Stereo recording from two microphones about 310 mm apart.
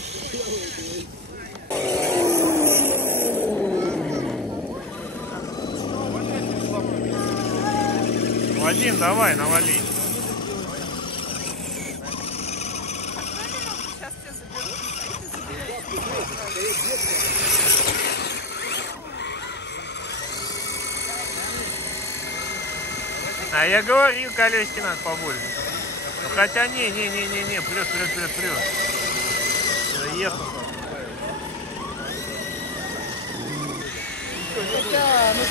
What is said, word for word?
Вадим, давай, навали. Сейчас тебя заберут, а ты заберешь. А я говорил, колесики надо побольше. Ну, хотя не, не, не, не, не, плюс, плюс, плюс, плюс. Заехал.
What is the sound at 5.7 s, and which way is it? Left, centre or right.
Vehicle, centre.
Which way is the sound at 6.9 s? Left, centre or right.
Left.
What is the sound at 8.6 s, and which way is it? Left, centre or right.
Speech, centre.